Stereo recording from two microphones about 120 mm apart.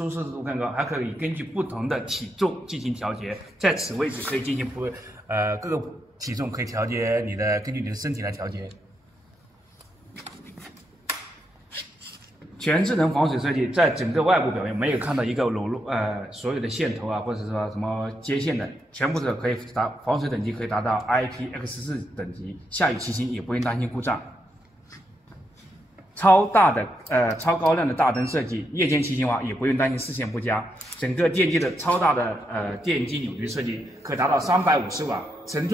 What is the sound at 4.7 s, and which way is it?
A man's voice, 20° right (ahead or behind).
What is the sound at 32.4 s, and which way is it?
Speech, centre (ahead or behind).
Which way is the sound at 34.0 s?
25° right (ahead or behind).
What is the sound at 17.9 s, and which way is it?
Speech, 5° left (ahead or behind).